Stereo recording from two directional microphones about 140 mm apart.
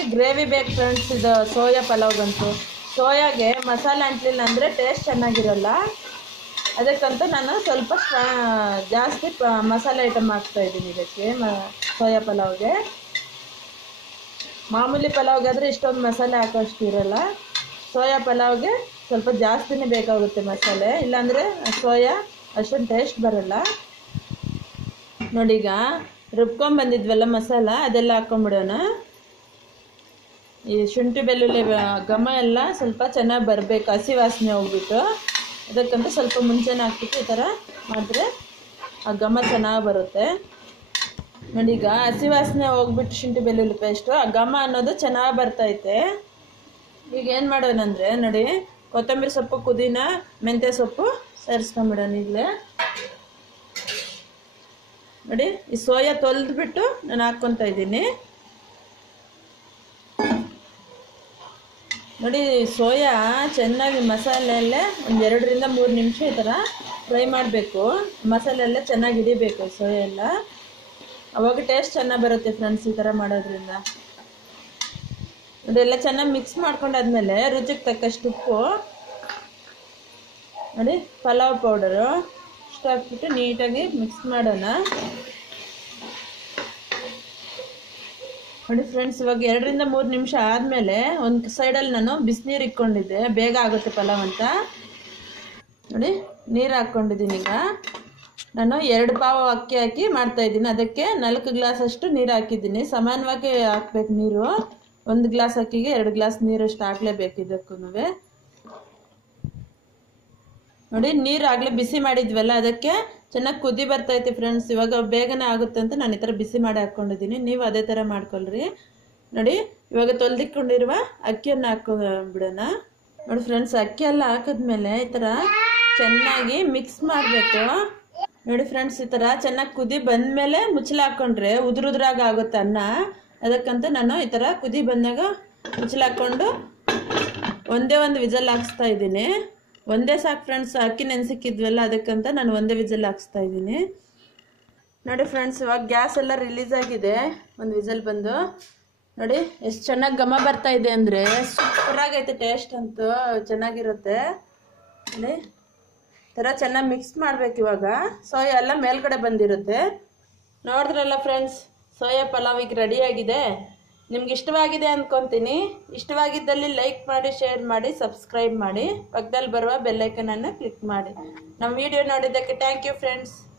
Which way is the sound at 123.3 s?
30° right (ahead or behind).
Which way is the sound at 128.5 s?
30° right (ahead or behind).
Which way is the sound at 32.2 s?
50° right (ahead or behind).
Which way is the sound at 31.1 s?
40° right (ahead or behind).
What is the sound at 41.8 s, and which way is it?
A woman's voice, 45° right (ahead or behind).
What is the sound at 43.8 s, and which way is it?
A woman's voice, 45° right (ahead or behind).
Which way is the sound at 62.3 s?
45° right (ahead or behind).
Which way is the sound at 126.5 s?
30° right (ahead or behind).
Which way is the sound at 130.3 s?
35° right (ahead or behind).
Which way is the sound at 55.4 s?
40° right (ahead or behind).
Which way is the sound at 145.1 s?
90° right.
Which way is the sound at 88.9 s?
40° right (ahead or behind).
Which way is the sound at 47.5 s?
50° right (ahead or behind).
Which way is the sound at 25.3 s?
35° right (ahead or behind).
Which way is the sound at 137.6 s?
35° right (ahead or behind).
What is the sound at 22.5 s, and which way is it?
A woman's voice, 35° right (ahead or behind).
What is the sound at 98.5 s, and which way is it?
A woman's voice, 35° right (ahead or behind).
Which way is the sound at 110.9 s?
35° right (ahead or behind).